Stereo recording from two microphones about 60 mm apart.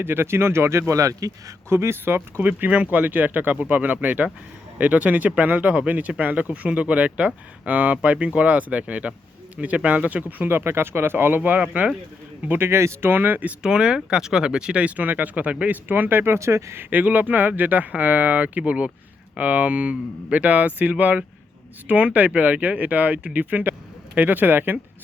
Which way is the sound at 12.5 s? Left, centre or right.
Right.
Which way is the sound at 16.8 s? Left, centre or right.
Right.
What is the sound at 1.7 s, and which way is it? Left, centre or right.
Speech, right.